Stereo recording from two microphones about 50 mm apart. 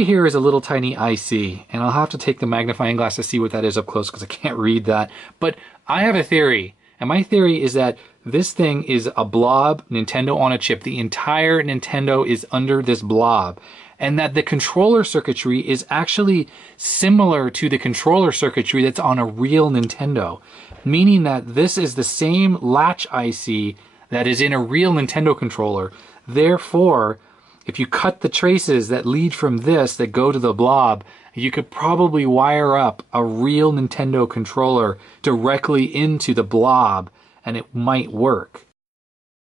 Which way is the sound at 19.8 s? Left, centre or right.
Right.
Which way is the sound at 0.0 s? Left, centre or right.
Right.